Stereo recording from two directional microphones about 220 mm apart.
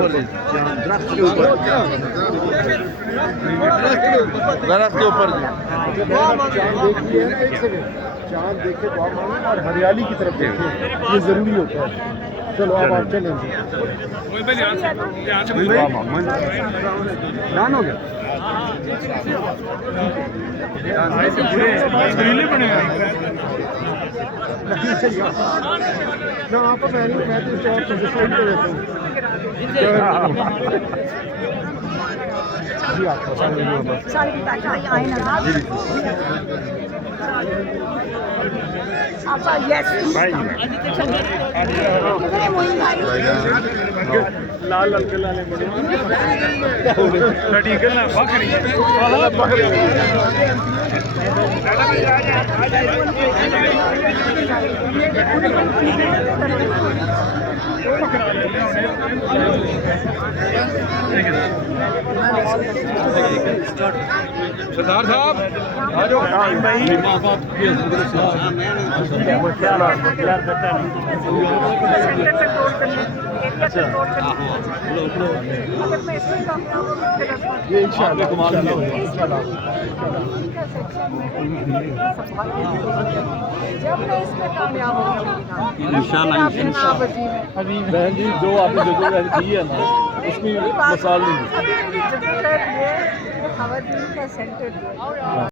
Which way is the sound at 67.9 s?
50° left (ahead or behind).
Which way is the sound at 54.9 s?
55° left (ahead or behind).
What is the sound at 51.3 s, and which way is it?
Speech, 45° left (ahead or behind).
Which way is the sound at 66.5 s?
10° left (ahead or behind).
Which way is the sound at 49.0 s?
25° left (ahead or behind).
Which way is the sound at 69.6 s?
20° left (ahead or behind).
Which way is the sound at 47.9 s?
55° left (ahead or behind).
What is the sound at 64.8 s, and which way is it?
Speech, 40° left (ahead or behind).